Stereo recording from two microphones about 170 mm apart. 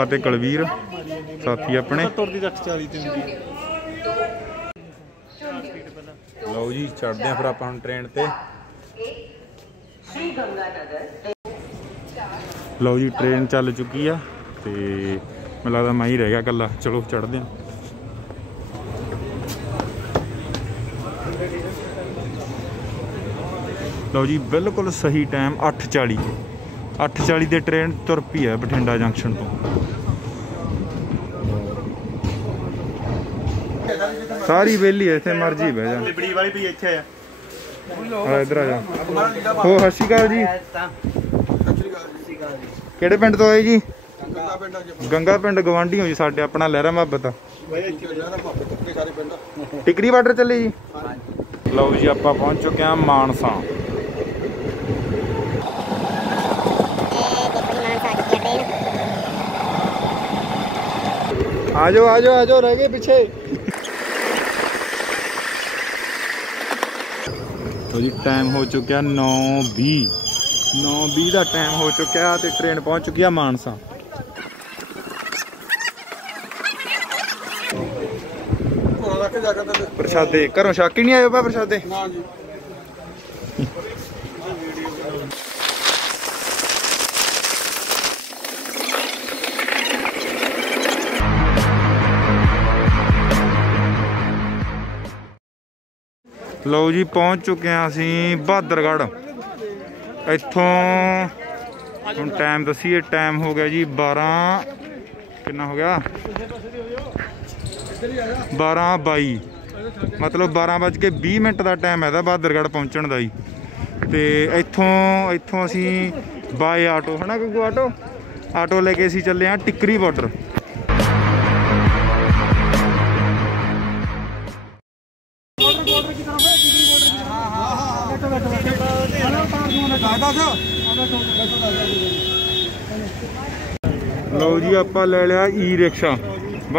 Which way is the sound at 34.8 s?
5° right (ahead or behind).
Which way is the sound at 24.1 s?
Centre (ahead or behind).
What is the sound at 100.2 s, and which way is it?
Speech, 5° left (ahead or behind).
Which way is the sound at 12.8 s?
20° left (ahead or behind).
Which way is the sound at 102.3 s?
10° right (ahead or behind).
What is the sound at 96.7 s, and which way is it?
Speech, centre (ahead or behind).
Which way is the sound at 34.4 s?
20° right (ahead or behind).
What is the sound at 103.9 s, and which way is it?
Speech, 25° left (ahead or behind).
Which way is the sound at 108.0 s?
60° left (ahead or behind).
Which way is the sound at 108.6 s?
35° left (ahead or behind).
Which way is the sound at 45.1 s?
Centre (ahead or behind).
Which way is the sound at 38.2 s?
5° right (ahead or behind).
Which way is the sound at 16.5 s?
30° left (ahead or behind).